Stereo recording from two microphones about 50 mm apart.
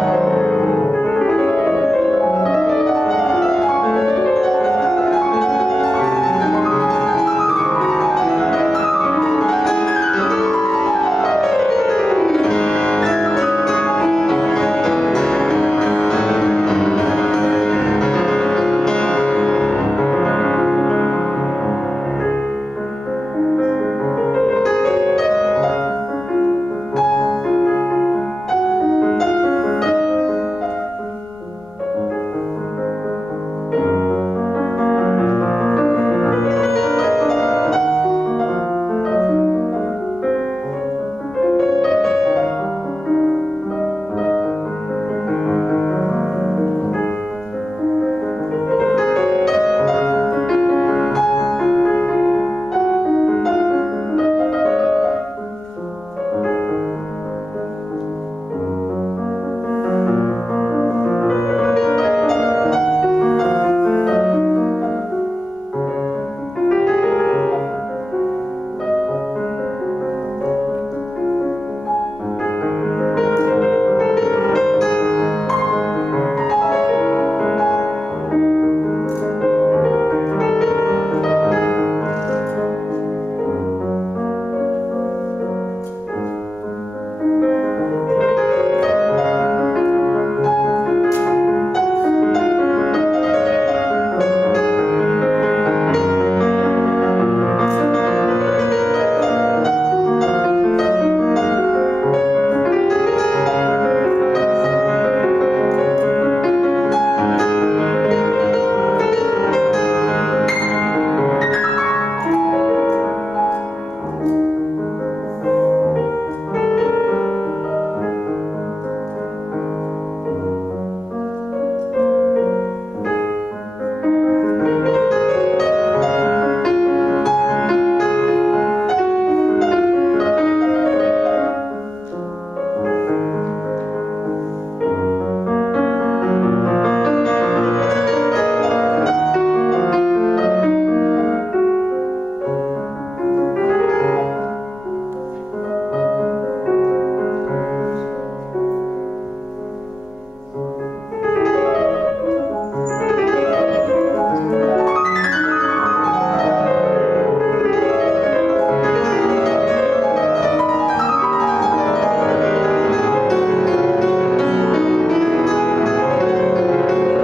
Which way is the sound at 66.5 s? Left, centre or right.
Centre.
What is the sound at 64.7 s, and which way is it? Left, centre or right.
Music, centre.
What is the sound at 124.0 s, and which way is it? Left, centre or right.
Music, centre.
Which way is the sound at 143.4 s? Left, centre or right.
Centre.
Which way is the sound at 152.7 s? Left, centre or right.
Centre.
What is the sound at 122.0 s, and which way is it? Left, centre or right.
Music, centre.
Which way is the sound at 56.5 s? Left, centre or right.
Left.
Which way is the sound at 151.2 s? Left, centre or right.
Centre.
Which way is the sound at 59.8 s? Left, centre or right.
Centre.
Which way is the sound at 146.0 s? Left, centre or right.
Centre.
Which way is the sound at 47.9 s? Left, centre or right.
Centre.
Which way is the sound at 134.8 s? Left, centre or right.
Centre.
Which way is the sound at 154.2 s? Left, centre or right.
Centre.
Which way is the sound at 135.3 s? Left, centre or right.
Centre.